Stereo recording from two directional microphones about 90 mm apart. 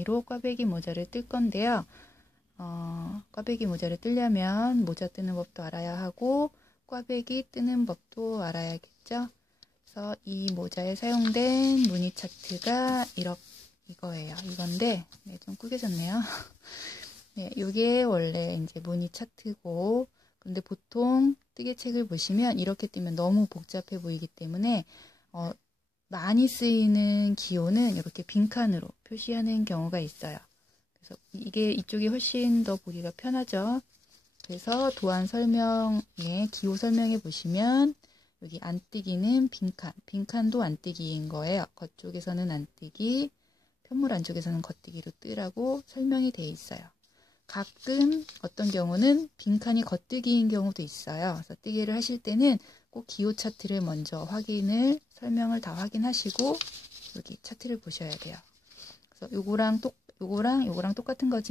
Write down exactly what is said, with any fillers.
로 꽈배기 모자를 뜰 건데요. 어, 꽈배기 모자를 뜨려면 모자 뜨는 법도 알아야 하고 꽈배기 뜨는 법도 알아야겠죠. 그래서 이 모자에 사용된 무늬 차트가 이렇게 이거예요. 이건데 네, 좀 구겨졌네요. 네, 이게 원래 이제 무늬 차트고, 근데 보통 뜨개책을 보시면 이렇게 뜨면 너무 복잡해 보이기 때문에 어, 많이 쓰이는 기호는 이렇게 빈칸으로 표시하는 경우가 있어요. 그래서 이게 이쪽이 훨씬 더 보기가 편하죠. 그래서 도안 설명에 기호 설명해 보시면 여기 안뜨기는 빈칸, 빈칸도 안뜨기인 거예요. 겉쪽에서는 안뜨기, 편물 안쪽에서는 겉뜨기로 뜨라고 설명이 되어 있어요. 가끔 어떤 경우는 빈칸이 겉뜨기인 경우도 있어요. 그래서 뜨개를 하실 때는 꼭 기호 차트를 먼저 확인을, 설명을 다 확인하시고 여기 차트를 보셔야 돼요. 그래서 요거랑 똑, 요거랑 요거랑 똑같은 거지.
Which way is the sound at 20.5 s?
40° left (ahead or behind).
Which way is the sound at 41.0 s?
50° left (ahead or behind).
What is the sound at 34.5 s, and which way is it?
Speech, 35° left (ahead or behind).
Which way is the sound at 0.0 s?
25° left (ahead or behind).